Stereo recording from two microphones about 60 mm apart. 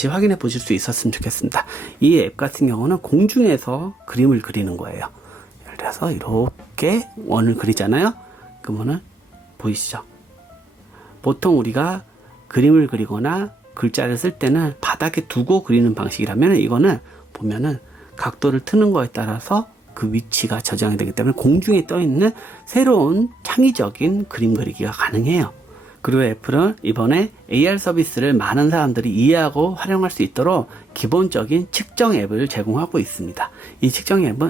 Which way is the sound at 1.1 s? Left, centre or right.
Right.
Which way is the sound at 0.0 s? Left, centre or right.
Centre.